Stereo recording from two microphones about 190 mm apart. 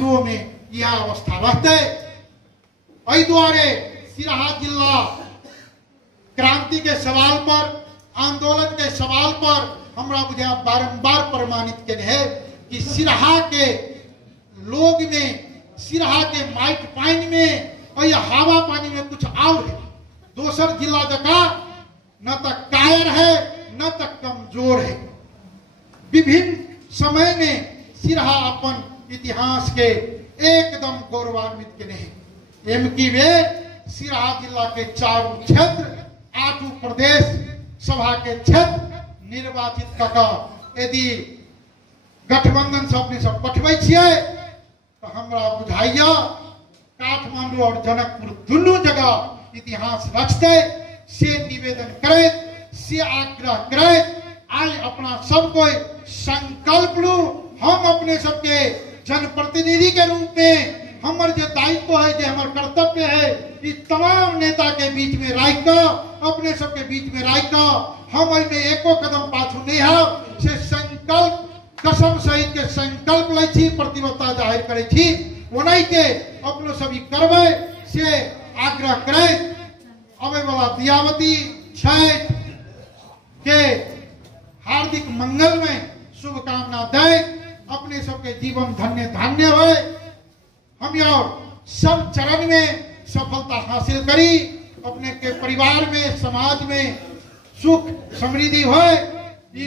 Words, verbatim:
वास्तव में यह अवस्था रहते एहि दुआरे सिराहा जिला क्रांति के सवाल पर आंदोलन के सवाल पर हमरा बुझा बारंबार प्रमाणित केने है कि सिराहा के लोग में सिराहा के माइट पानी में और यह हवा पानी में कुछ और है। दोसर जिला जका न तो कायर है न तो कमजोर है। विभिन्न समय में सिराहा अपन इतिहास के एकदम गौरवान्वित केने हैं। एम की वे सिराहा जिला के चारों क्षेत्र आठों प्रदेश सभा के क्षेत्र निर्वाचित कक यदि गठबंधन सब सब पठबै छियै तो हमरा बुझाइया काठमांडू और जनकपुर दुनू जगह इतिहास रचते से निवेदन करे से आग्रह करे। आज अपना सब कोई संकल्प लू हम अपने सबके जनप्रतिनिधि के रूप में हमारे जो दायित्व है जो हमारे कर्तव्य है इस तमाम नेता के बीच में राख अपने सबके बीच में राख हम में एको कदम पाछू नहीं है से संकल्प कसम सहित के संकल्प ले छी प्रतिबद्धता जाहिर करे छी ओनाइते अपनो सभी करबै से आग्रह करे। अबे वाला दियावती छठ के हार्दिक मंगल में शुभकामना दे अपने सबके जीवन धन्य धान्य हो हम और सब चरण में सफलता हासिल करी अपने के परिवार में समाज में सुख समृद्धि हो।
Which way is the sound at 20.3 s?
35° right (ahead or behind).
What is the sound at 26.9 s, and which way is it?
A man's voice, 35° right (ahead or behind).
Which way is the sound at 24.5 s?
35° right (ahead or behind).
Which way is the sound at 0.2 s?
40° right (ahead or behind).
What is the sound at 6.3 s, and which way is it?
A woman's voice, 45° right (ahead or behind).